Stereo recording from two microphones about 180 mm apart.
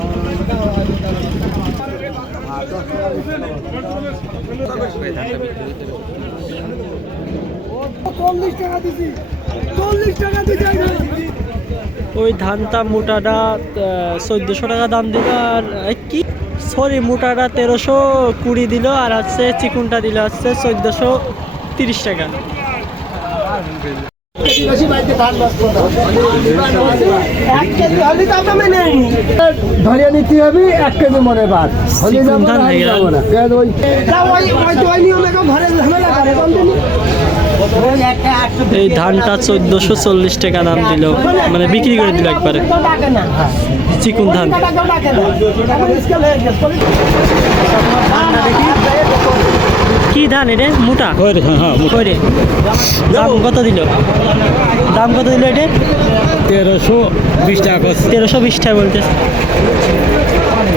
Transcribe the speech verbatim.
চল্লিশ টাকা দিছি, চল্লিশ টাকা দিছি। ওই ধানটা মোটাটা চোদ্দশো টাকা দাম দিল, আর কি সরি মোটাটা তেরোশো কুড়ি দিল, আর হচ্ছে চিকুনটা দিল হচ্ছে চোদ্দশো তিরিশ টাকা। ধরে নিতে হবে এক কেজি মনে বাদ এই ধানটা চোদ্দশো চল্লিশ টাকা দাম দিল, মানে বিক্রি করে দিল একবারে চিকুন ধান। কি ধান এটা? মোটা দাম কত দিল? দাম কত দিল এটা? তেরোশো বিশ টাকা। তেরোশো বিশ টাকা বলতেছে।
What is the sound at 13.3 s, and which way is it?
Speech, 25° left (ahead or behind).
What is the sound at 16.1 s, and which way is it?
Speech, centre (ahead or behind).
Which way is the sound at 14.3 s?
5° left (ahead or behind).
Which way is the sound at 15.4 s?
30° left (ahead or behind).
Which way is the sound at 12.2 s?
Centre (ahead or behind).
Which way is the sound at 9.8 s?
90° left.